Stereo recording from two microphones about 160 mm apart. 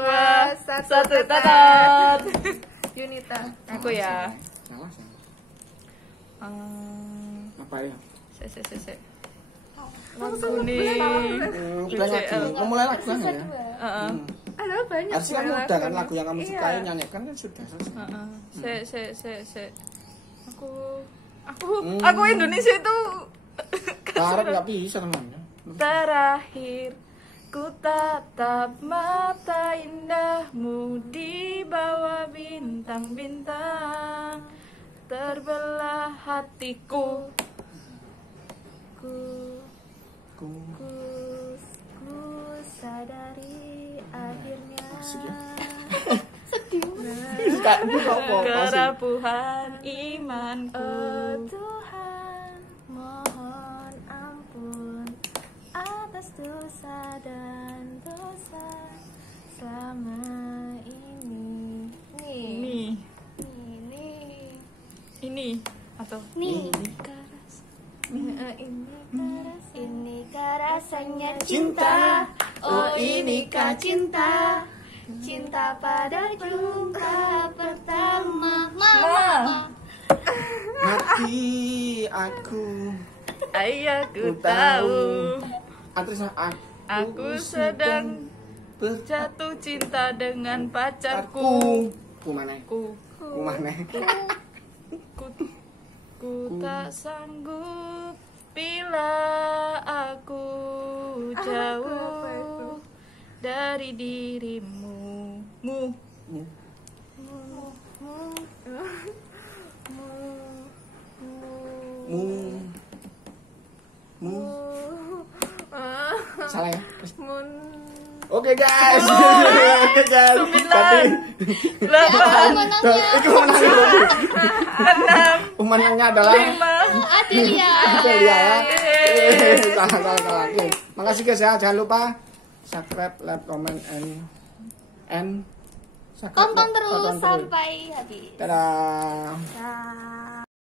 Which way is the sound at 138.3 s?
20° right (ahead or behind).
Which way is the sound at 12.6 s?
25° right (ahead or behind).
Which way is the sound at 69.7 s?
35° left (ahead or behind).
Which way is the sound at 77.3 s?
35° left (ahead or behind).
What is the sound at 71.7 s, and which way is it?
Child singing, 35° left (ahead or behind).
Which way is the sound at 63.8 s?
35° left (ahead or behind).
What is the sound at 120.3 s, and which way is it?
Music, 10° right (ahead or behind).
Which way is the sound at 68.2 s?
15° left (ahead or behind).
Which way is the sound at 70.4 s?
35° left (ahead or behind).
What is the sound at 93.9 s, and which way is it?
Cat, 25° right (ahead or behind).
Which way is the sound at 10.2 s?
20° left (ahead or behind).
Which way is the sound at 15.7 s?
25° right (ahead or behind).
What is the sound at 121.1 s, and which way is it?
Speech, 30° right (ahead or behind).